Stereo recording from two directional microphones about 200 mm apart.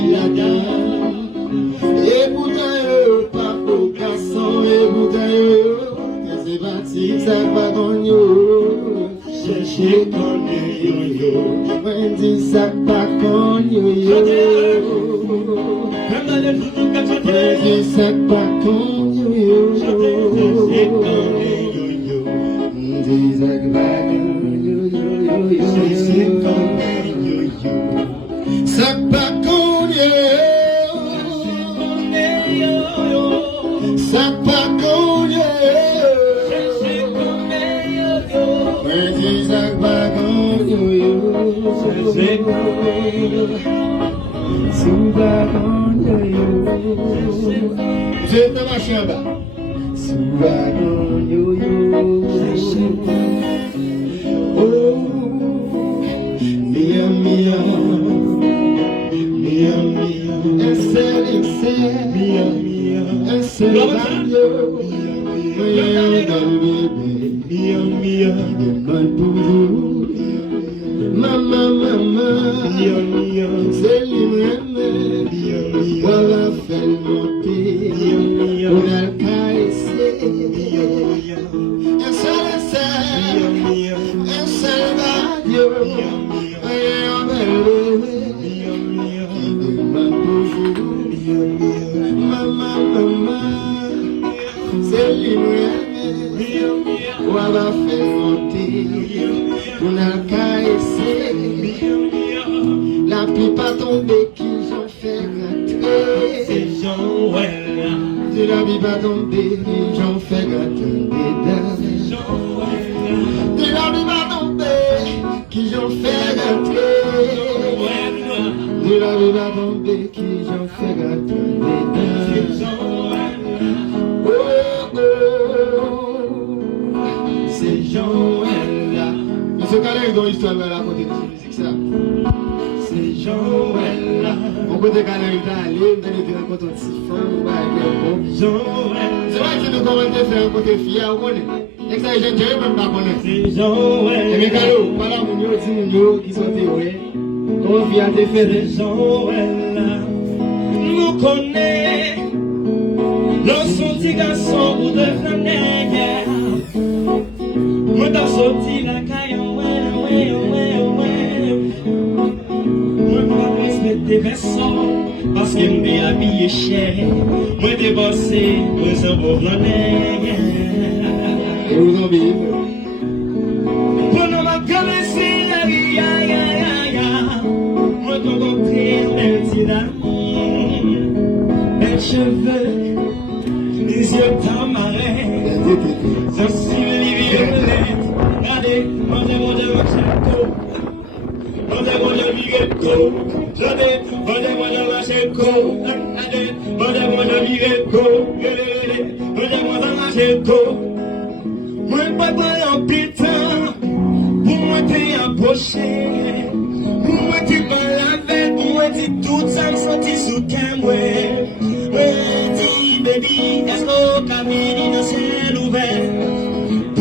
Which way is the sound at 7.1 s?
35° right (ahead or behind).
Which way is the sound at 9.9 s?
35° right (ahead or behind).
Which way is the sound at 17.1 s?
30° right (ahead or behind).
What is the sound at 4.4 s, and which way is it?
Music, 35° right (ahead or behind).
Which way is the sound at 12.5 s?
35° right (ahead or behind).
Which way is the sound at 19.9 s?
35° right (ahead or behind).